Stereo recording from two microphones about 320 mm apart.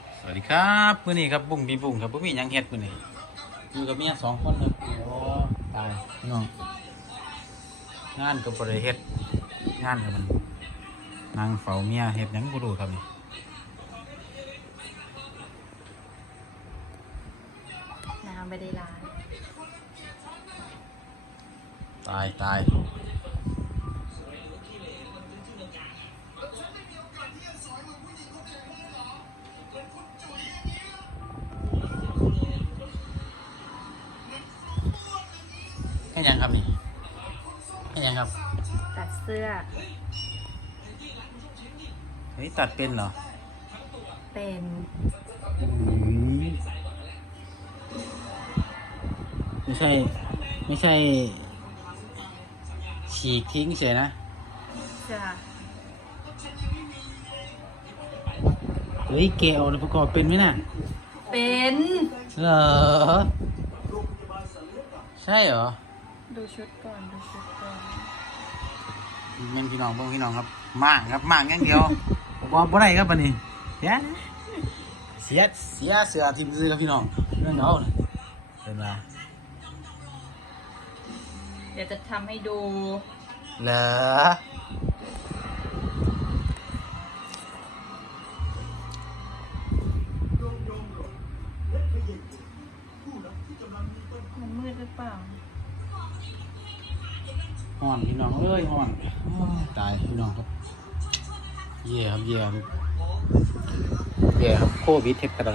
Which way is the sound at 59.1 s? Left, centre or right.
Right.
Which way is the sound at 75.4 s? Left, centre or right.
Centre.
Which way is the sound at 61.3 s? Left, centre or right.
Centre.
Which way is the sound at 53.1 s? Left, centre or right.
Centre.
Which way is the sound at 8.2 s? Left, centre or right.
Centre.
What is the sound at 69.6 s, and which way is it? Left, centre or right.
A man's voice, centre.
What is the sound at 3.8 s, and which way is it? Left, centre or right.
Speech, centre.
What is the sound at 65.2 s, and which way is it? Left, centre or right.
A man's voice, centre.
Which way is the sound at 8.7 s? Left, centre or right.
Centre.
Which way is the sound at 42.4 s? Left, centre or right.
Centre.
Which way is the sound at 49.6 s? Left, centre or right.
Centre.